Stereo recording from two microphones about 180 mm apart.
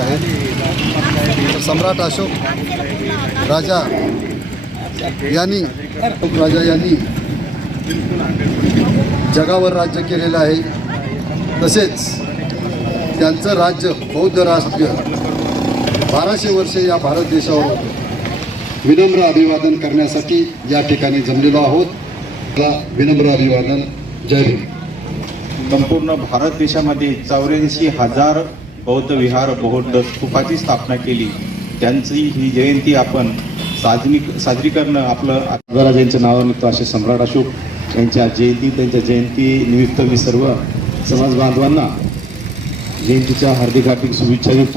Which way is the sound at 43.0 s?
35° right (ahead or behind).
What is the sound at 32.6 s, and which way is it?
A man's voice, 40° right (ahead or behind).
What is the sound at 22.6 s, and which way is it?
A man's voice, 45° right (ahead or behind).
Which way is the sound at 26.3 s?
40° right (ahead or behind).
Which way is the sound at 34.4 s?
40° right (ahead or behind).